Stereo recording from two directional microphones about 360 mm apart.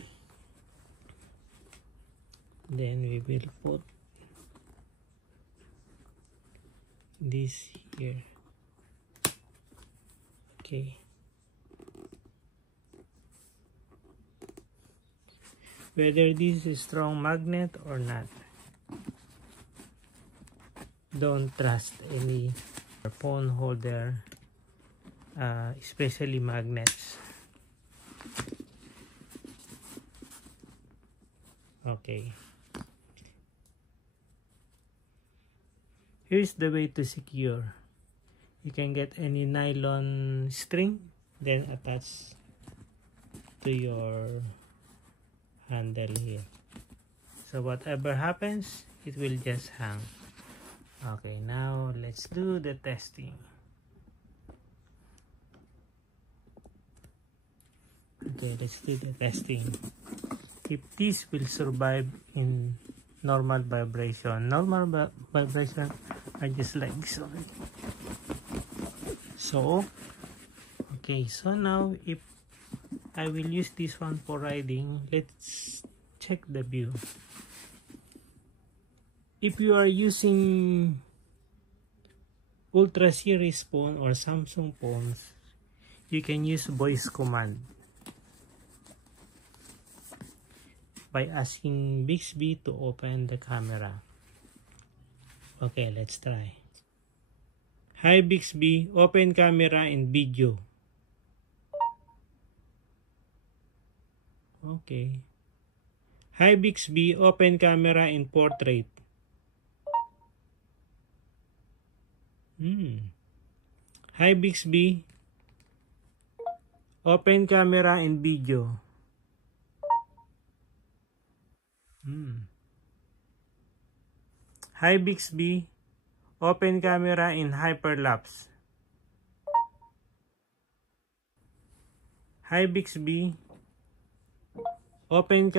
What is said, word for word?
Then we will put this here. Okay. Whether this is strong magnet or not, don't trust any phone holder, uh, especially magnets. Okay. Here's the way to secure. You can get any nylon string, then attach to your handle here. So whatever happens, it will just hang. Okay, now let's do the testing. Okay, let's do the testing. If this will survive in normal vibration. Normal vibration are just like this only. So, okay, so now if I will use this one for riding, let's check the view. If you are using Ultra Series phone or Samsung phones, you can use voice command by asking Bixby to open the camera. Okay, let's try. Hi Bixby, open camera and video. Okay. Hi Bixby, open camera in portrait. Hmm. Hi Bixby, open camera and video. Hmm. Hi Bixby, open camera in hyperlapse. Hi Bixby, open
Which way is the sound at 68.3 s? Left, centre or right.
Centre.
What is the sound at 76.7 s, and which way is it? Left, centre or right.
Speech, centre.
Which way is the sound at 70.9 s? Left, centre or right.
Centre.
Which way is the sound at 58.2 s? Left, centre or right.
Centre.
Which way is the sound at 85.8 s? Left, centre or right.
Centre.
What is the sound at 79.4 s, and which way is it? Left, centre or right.
Speech, centre.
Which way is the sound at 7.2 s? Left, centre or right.
Right.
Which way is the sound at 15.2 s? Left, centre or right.
Centre.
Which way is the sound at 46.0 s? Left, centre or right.
Right.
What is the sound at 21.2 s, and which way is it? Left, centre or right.
Speech, centre.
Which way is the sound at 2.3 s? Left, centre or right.
Centre.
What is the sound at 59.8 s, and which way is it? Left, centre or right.
Horse, centre.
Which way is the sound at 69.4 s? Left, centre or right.
Centre.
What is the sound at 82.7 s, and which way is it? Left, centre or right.
Speech, centre.